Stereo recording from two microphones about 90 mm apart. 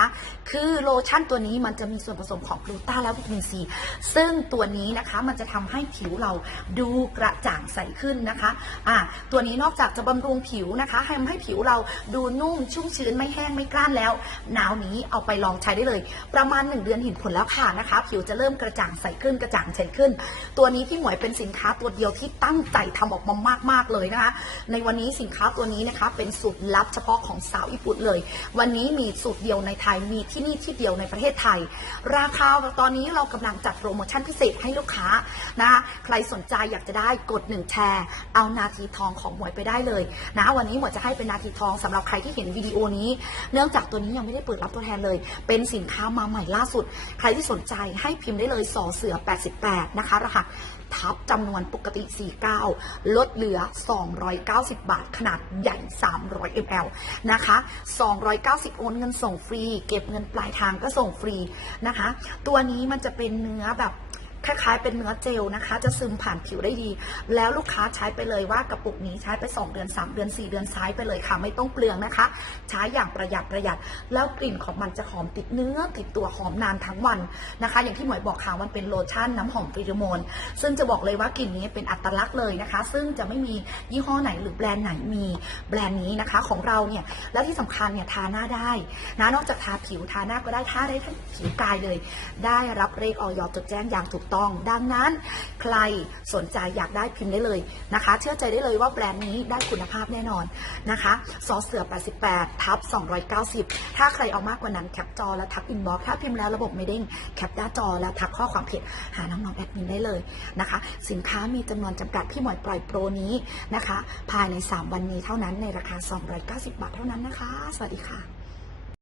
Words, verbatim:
คือโลชั่นตัวนี้มันจะมีส่วนผสมของกลูต้าและวิตามินซีซึ่งตัวนี้นะคะมันจะทำให้ผิวเราดูกระจ่างใสขึ้นนะคะอ่าตัวนี้นอกจากจะบำรุงผิวนะคะทำให้ผิวเราดูนุ่มชุ่มชื้นไม่แห้งไม่กร้านแล้วหนาวนี้เอาไปลองใช้ได้เลยประมาณหนึ่งเดือนเห็นผลแล้วค่ะนะคะผิวจะเริ่มกระจ่างใสขึ้นกระจ่างใสขึ้นตัวนี้พี่หมวยเป็นสินค้าตัวเดียวที่ตั้งใจทำออกมามากๆเลยนะคะในวันนี้สินค้าตัวนี้นะคะเป็นสูตรลับเฉพาะของสาวญี่ปุ่นเลยวันนี้มีสูตรเดียวในไทยมีที่นี่ที่เดียวในประเทศไทยราคาตอนนี้เรากำลังจัดโปรโมชั่นพิเศษให้ลูกค้านะคะใครสนใจอยากจะได้กดหนึ่งแชร์เอานาทีทองของหมวยไปได้เลยนะวันนี้หมวยจะให้เป็นนาทีทองสำหรับใครที่เห็นวิดีโอนี้เนื่องจากตัวนี้ยังไม่ได้เปิดรับตัวแทนเลยเป็นสินค้ามาใหม่ล่าสุดใครที่สนใจให้พิมพ์ได้เลยสอเสือแปดสิบแปดนะคะรหัสทับจำนวนปกติสี่สิบเก้าลดเหลือสองร้อยเก้าสิบบาทขนาดใหญ่สามร้อยมิลลิลิตรนะคะสองร้อยเก้าสิบโอนเงินส่งฟรีเก็บเงินปลายทางก็ส่งฟรีนะคะตัวนี้มันจะเป็นเนื้อแบบคล้ายๆเป็นเนื้อเจลนะคะจะซึมผ่านผิวได้ดีแล้วลูกค้าใช้ไปเลยว่ากระปุกนี้ใช้ไปสองเดือนสามเดือนสี่เดือนใช้ไปเลยค่ะไม่ต้องเปลืองนะคะใช้อย่างประหยัดประหยัดแล้วกลิ่นของมันจะหอมติดเนื้อติดตัวหอมนานทั้งวันนะคะอย่างที่หมวยบอกค่ะมันเป็นโลชั่นน้ำหอมฟิโรโมนซึ่งจะบอกเลยว่ากลิ่นนี้เป็นอัตลักษณ์เลยนะคะซึ่งจะไม่มียี่ห้อไหนหรือแบรนด์ไหนมีแบรนด์นี้นะคะของเราเนี่ยแล้วที่สำคัญเนี่ยทาหน้าได้นะนอกจากทาผิวทาหน้าก็ได้ทาได้ทั้งผิวกายเลยได้รับเลขออยจดแจ้งอย่างถูกต้องดังนั้นใครสนใจอยากได้พิมพ์ได้เลยนะคะเชื่อใจได้เลยว่าแบรนด์นี้ได้คุณภาพแน่นอนนะคะสอเสือแปดสิบแปดทับสองร้อยเก้าสิบถ้าใครเอามากกว่านั้นแคปจอและทักอินบ็อกซ์ถ้าพิมพ์แล้วระบบไม่เด้งแคปหน้าจอและทักข้อความผิดหาน้องๆแอดมินได้เลยนะคะสินค้ามีจำนวนจำกัดพี่หมวยปล่อยโปรนี้นะคะภายในสามวันนี้เท่านั้นในราคาสองร้อยเก้าสิบบาทเท่านั้นนะคะสวัสดีค่ะ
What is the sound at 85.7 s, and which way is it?
A woman's voice, 30° left (ahead or behind).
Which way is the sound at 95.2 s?
35° left (ahead or behind).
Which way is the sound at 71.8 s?
40° left (ahead or behind).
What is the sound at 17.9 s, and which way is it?
A woman's voice, 30° left (ahead or behind).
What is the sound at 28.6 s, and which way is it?
A woman's voice, 35° left (ahead or behind).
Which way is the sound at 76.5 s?
30° left (ahead or behind).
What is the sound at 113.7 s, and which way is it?
Speech, 35° left (ahead or behind).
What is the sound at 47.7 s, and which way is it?
Speech, 30° left (ahead or behind).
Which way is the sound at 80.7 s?
30° left (ahead or behind).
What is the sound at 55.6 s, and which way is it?
A woman's voice, 35° left (ahead or behind).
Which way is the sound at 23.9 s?
35° left (ahead or behind).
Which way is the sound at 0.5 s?
35° left (ahead or behind).